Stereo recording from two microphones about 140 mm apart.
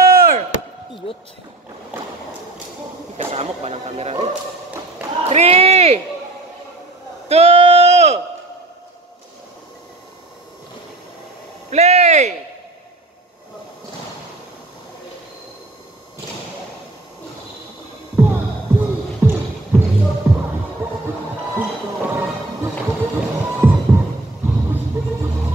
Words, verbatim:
Iyot. Kasamok ba ng camera? Three! Two! Play!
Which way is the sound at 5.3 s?
45° right (ahead or behind).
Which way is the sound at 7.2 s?
45° right (ahead or behind).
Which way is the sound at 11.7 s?
50° right (ahead or behind).